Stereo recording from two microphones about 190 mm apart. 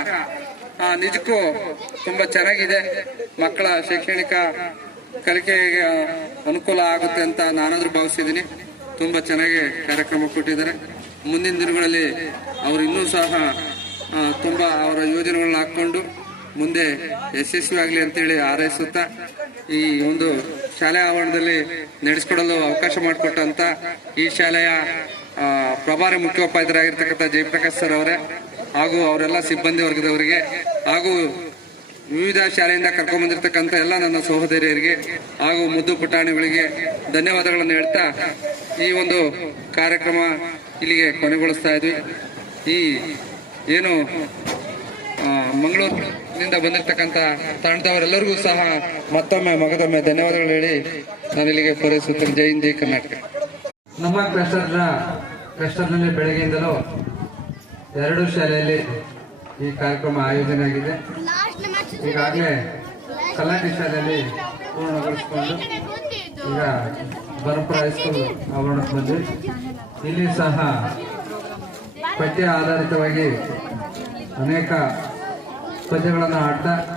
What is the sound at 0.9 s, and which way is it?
A man's voice, 60° left (ahead or behind).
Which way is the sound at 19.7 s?
60° left (ahead or behind).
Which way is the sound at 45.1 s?
60° left (ahead or behind).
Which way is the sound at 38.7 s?
65° left (ahead or behind).